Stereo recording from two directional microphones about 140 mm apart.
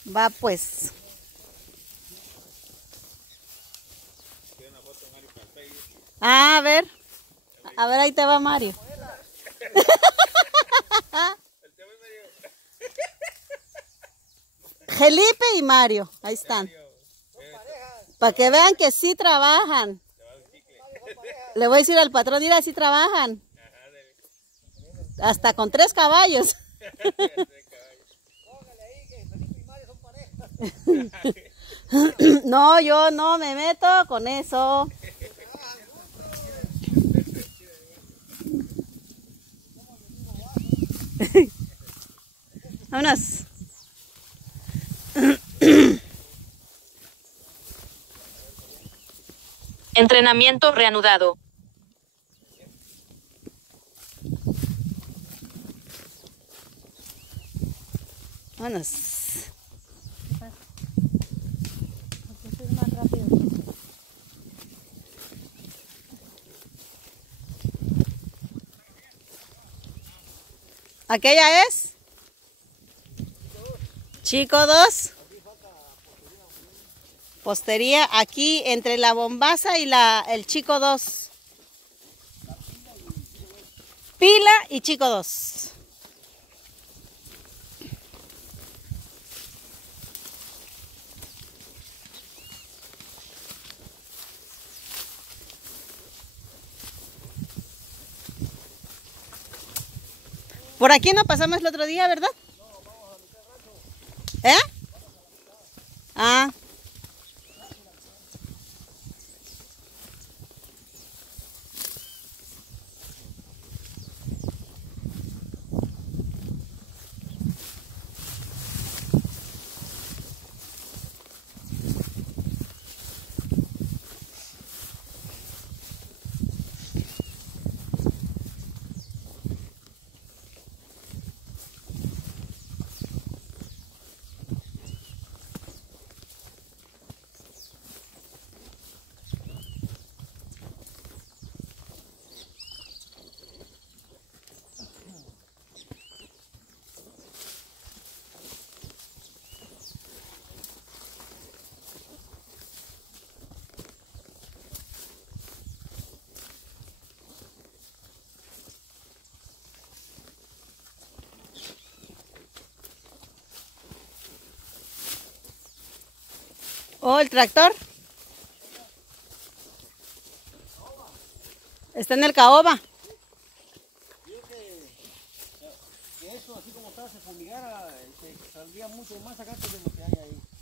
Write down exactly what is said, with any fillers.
Va pues. Ah, a ver. A ver, ahí te va Mario. Felipe y Mario, ahí están. Para que vean que sí trabajan. Le voy a decir al patrón, mira, sí trabajan. Hasta con tres caballos. No, yo no me meto con eso. Vámonos. Entrenamiento reanudado. Vámonos. Es más rápido. ¿Aquella es? Chico dos. Postería aquí entre la bombaza y la el chico dos. Pila y chico dos. Por aquí no pasamos el otro día, ¿verdad? No, vamos a la mitad del rancho. ¿Eh? Vamos a la mitad. Ah. ¿O el tractor? Está en el caoba. Digo que, que eso así como está se fumigara, se saldría mucho más acá que de lo que hay ahí.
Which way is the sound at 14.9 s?
30° right (ahead or behind).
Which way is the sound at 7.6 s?
30° right (ahead or behind).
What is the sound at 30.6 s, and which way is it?
Speech, 30° right (ahead or behind).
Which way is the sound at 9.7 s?
30° right (ahead or behind).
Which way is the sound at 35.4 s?
80° left.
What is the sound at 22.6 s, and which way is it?
Speech, 35° right (ahead or behind).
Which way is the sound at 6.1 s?
15° right (ahead or behind).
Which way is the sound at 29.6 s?
15° right (ahead or behind).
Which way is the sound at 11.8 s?
5° left (ahead or behind).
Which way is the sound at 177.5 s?
15° left (ahead or behind).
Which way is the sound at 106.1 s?
Centre (ahead or behind).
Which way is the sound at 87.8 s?
10° left (ahead or behind).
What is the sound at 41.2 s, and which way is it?
Speech, 20° right (ahead or behind).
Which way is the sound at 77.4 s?
5° left (ahead or behind).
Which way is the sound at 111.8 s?
25° left (ahead or behind).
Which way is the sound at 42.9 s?
5° right (ahead or behind).